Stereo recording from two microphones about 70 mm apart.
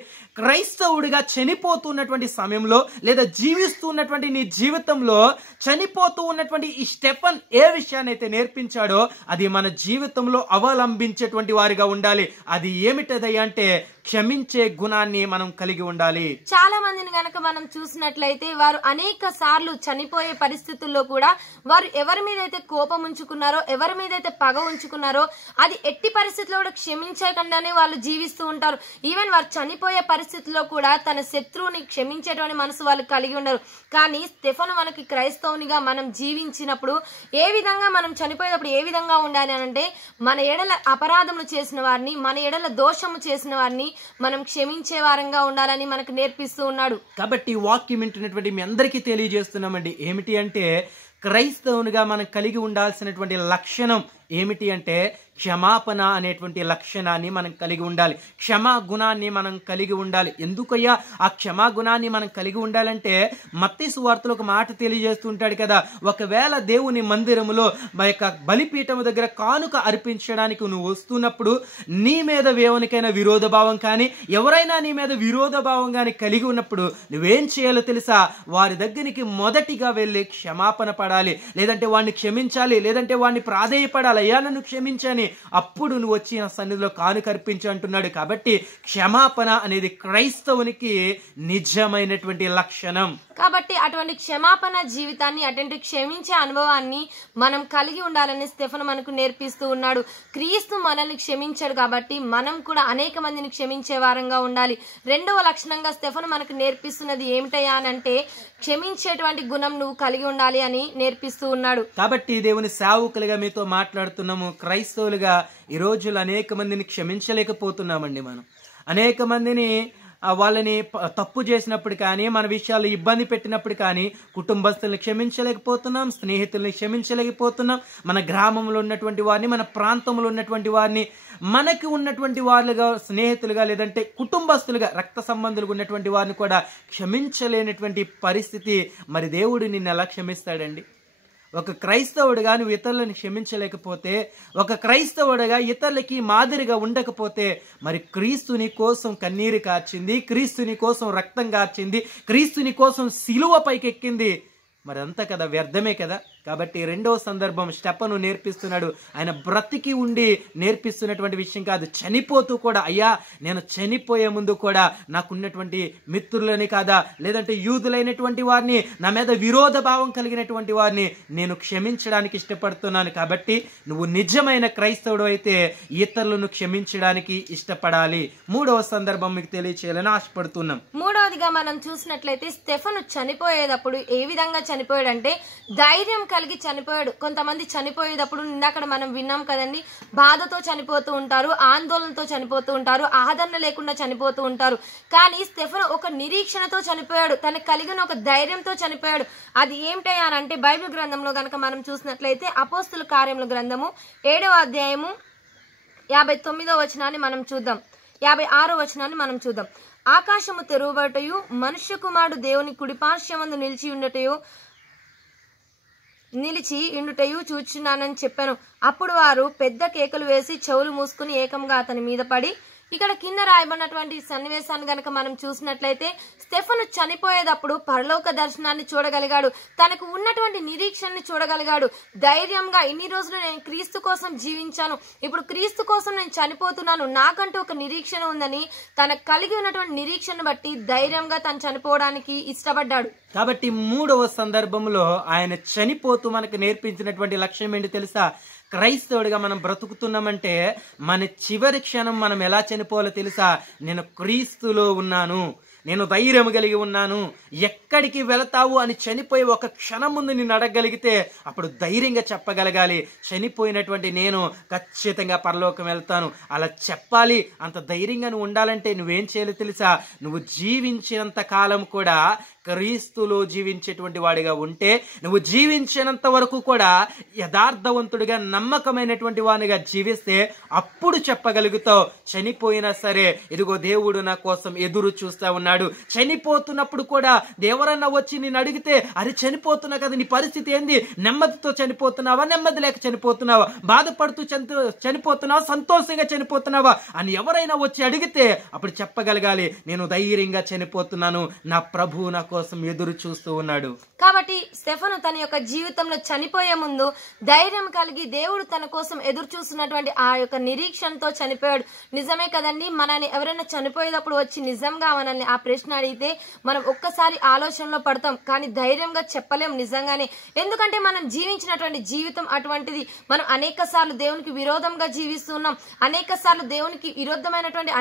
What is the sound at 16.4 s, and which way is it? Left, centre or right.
A woman's voice, left.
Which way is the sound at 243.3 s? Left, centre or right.
Right.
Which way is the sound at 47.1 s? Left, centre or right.
Right.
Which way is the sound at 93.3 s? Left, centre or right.
Left.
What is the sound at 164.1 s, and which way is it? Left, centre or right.
Speech, right.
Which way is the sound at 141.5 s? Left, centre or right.
Right.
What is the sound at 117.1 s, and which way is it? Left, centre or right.
Speech, right.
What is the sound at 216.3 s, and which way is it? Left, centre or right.
Speech, left.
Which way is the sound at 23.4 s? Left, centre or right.
Left.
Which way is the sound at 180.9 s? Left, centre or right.
Left.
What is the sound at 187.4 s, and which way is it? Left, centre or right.
A woman's voice, left.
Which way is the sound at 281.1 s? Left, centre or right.
Right.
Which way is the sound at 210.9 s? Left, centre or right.
Left.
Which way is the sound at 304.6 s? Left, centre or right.
Left.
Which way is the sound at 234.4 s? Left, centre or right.
Left.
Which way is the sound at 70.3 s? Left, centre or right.
Right.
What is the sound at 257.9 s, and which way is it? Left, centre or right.
Speech, right.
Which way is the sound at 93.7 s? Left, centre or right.
Left.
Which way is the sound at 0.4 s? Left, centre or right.
Right.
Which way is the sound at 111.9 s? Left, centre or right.
Right.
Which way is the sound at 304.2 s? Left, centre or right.
Left.